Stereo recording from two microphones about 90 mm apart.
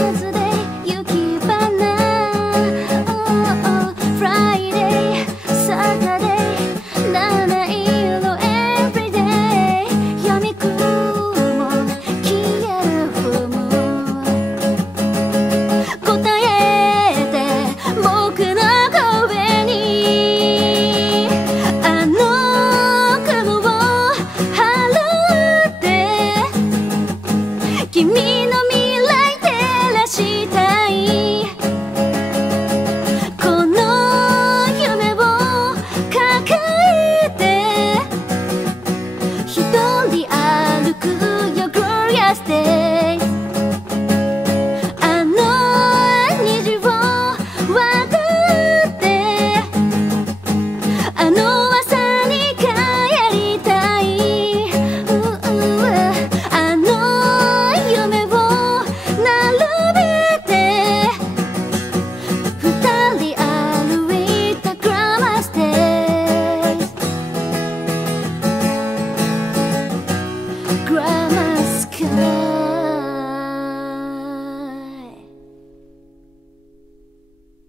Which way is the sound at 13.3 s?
25° right (ahead or behind).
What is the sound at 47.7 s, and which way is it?
Music, 5° right (ahead or behind).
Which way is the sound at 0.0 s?
10° right (ahead or behind).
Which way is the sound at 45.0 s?
Centre (ahead or behind).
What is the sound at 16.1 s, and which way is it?
Music, centre (ahead or behind).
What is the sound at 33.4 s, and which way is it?
Music, centre (ahead or behind).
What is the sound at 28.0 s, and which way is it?
Music, 5° right (ahead or behind).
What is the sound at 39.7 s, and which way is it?
Music, centre (ahead or behind).